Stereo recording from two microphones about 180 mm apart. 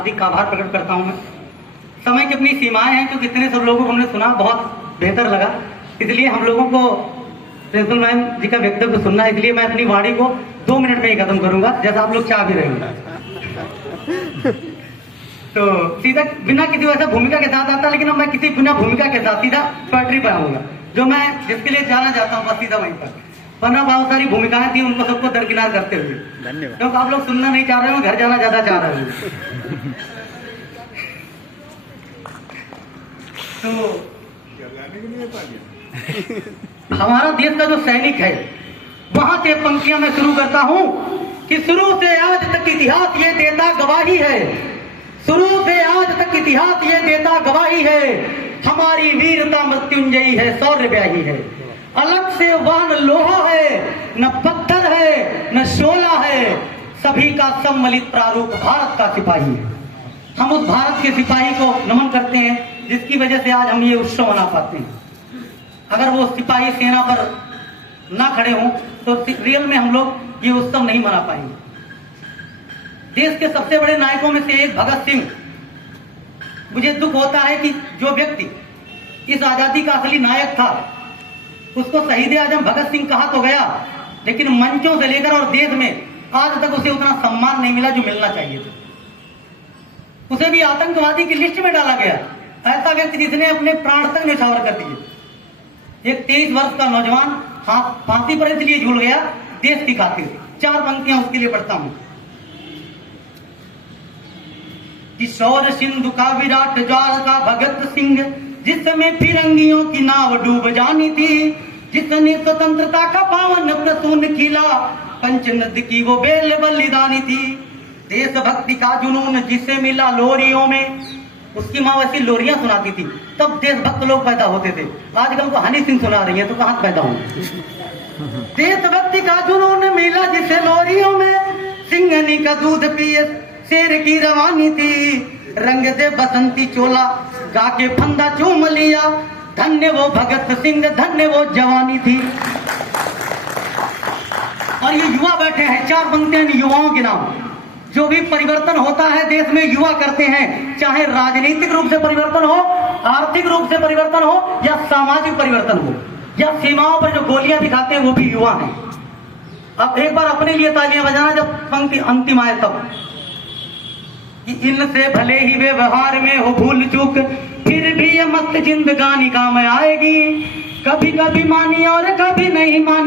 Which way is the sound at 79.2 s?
40° right (ahead or behind).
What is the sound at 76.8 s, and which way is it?
A man's voice, 40° right (ahead or behind).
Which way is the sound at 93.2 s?
45° right (ahead or behind).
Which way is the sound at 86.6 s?
45° right (ahead or behind).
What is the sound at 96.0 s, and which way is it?
A woman's voice, 40° right (ahead or behind).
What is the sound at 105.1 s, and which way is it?
A woman's voice, 40° right (ahead or behind).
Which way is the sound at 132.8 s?
90° right.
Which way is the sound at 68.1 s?
40° right (ahead or behind).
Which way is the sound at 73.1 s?
40° right (ahead or behind).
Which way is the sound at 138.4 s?
90° right.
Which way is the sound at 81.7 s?
40° right (ahead or behind).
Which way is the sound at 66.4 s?
40° right (ahead or behind).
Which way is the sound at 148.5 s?
70° right (ahead or behind).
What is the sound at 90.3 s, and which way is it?
A woman's voice, 35° right (ahead or behind).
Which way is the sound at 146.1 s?
80° right.